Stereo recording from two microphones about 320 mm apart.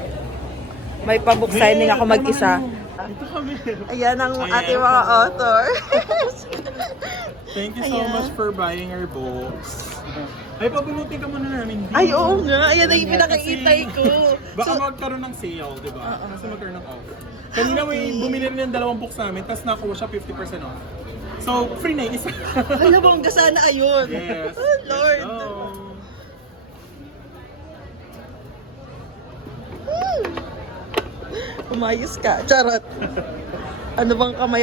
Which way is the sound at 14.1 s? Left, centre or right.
Right.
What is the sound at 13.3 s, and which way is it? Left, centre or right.
A woman's voice, right.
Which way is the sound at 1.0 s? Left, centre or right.
Centre.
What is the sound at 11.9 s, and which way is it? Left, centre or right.
Speech, centre.